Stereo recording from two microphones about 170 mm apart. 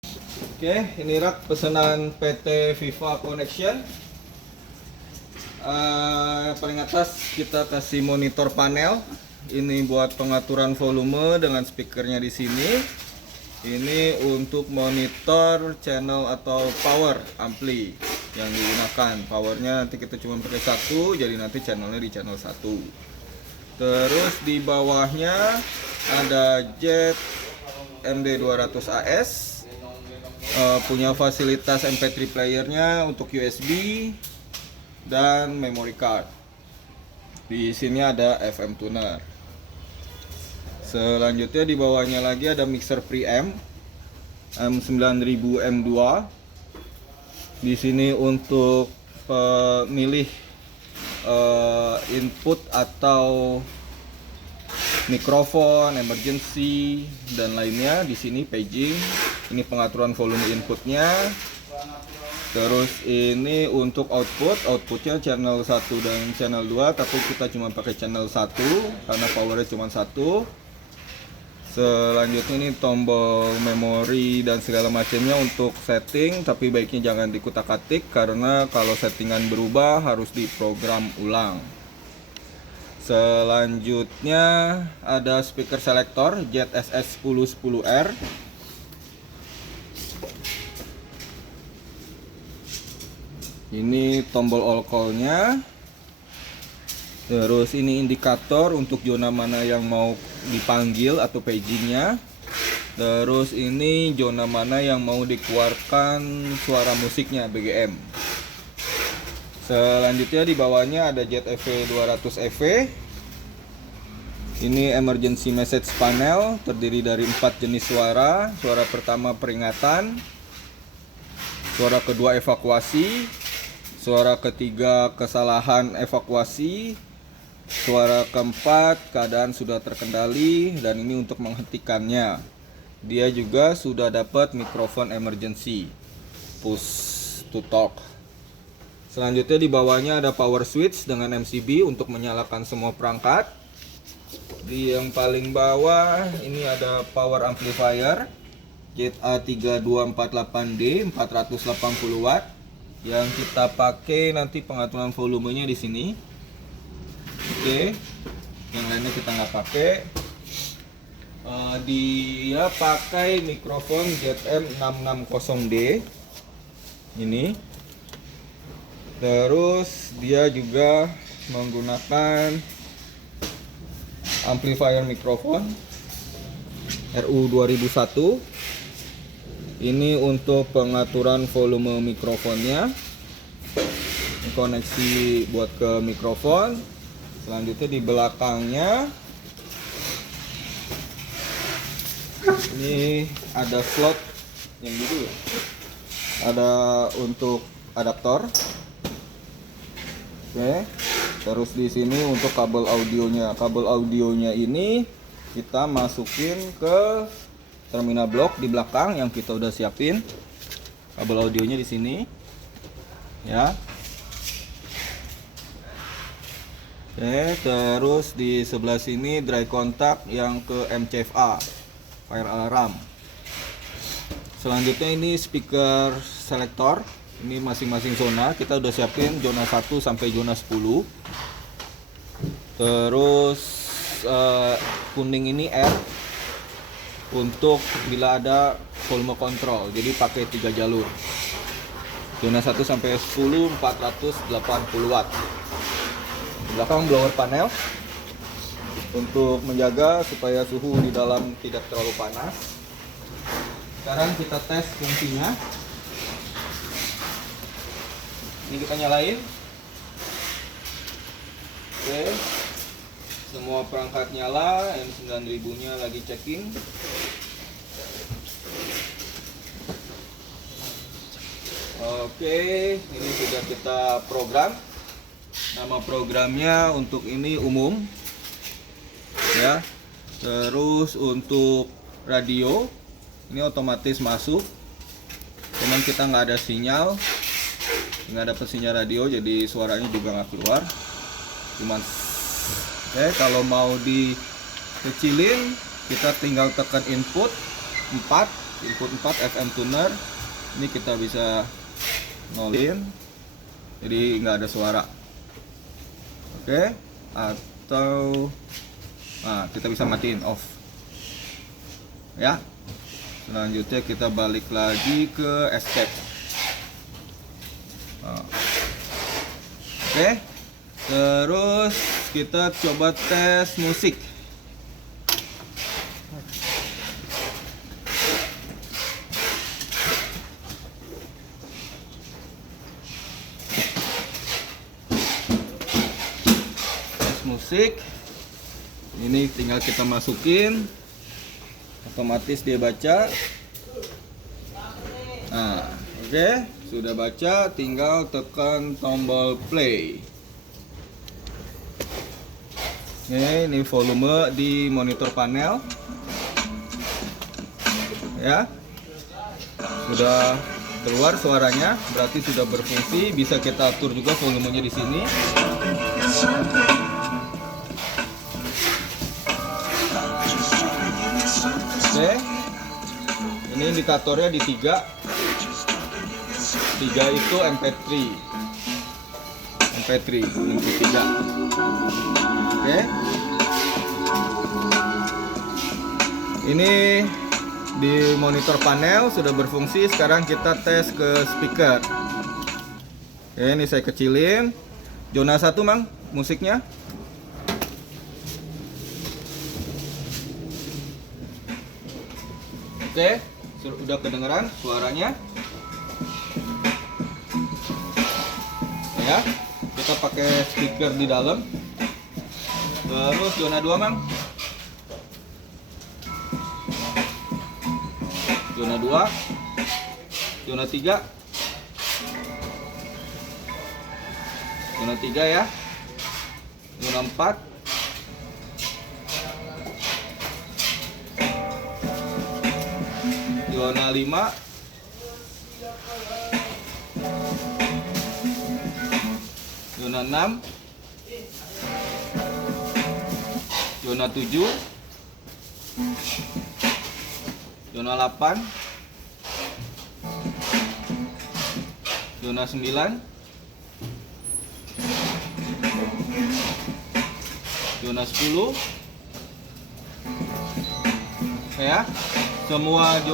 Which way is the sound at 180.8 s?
30° right (ahead or behind).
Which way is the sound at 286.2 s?
65° right (ahead or behind).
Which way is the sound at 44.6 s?
45° right (ahead or behind).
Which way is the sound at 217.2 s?
40° right (ahead or behind).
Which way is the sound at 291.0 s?
30° left (ahead or behind).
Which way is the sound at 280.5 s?
65° right (ahead or behind).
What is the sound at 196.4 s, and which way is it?
Speech, 30° right (ahead or behind).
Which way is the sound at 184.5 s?
35° right (ahead or behind).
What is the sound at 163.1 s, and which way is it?
Speech, 30° right (ahead or behind).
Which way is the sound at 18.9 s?
65° right (ahead or behind).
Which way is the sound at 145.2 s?
45° right (ahead or behind).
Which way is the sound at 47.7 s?
45° right (ahead or behind).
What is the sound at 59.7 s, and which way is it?
Speech, 50° right (ahead or behind).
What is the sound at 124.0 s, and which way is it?
A man's voice, 45° right (ahead or behind).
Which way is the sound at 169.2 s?
55° right (ahead or behind).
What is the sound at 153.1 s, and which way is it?
Speech, 40° right (ahead or behind).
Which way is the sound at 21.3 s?
70° right (ahead or behind).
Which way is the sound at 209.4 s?
20° right (ahead or behind).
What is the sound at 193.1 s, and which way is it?
Speech, 45° right (ahead or behind).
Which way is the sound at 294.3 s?
20° left (ahead or behind).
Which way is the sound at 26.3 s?
60° right (ahead or behind).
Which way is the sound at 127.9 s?
45° right (ahead or behind).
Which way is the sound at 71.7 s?
55° right (ahead or behind).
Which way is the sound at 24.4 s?
60° right (ahead or behind).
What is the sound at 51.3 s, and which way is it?
Speech, 45° right (ahead or behind).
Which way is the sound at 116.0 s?
30° right (ahead or behind).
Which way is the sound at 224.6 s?
40° right (ahead or behind).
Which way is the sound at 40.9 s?
55° right (ahead or behind).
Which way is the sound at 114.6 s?
35° right (ahead or behind).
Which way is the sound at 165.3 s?
50° right (ahead or behind).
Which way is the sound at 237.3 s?
40° right (ahead or behind).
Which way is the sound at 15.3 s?
65° right (ahead or behind).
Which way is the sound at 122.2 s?
45° right (ahead or behind).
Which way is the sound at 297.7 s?
20° left (ahead or behind).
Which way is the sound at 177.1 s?
30° right (ahead or behind).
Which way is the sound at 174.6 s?
30° right (ahead or behind).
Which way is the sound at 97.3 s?
45° right (ahead or behind).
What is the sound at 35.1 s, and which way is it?
Speech, 55° right (ahead or behind).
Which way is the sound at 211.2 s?
50° right (ahead or behind).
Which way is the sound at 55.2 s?
50° right (ahead or behind).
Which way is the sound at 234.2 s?
40° right (ahead or behind).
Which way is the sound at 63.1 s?
50° right (ahead or behind).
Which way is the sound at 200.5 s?
30° right (ahead or behind).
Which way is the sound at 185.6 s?
30° right (ahead or behind).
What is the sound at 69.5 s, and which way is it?
Speech, 55° right (ahead or behind).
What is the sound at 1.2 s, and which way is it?
Speech, 25° right (ahead or behind).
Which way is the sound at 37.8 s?
55° right (ahead or behind).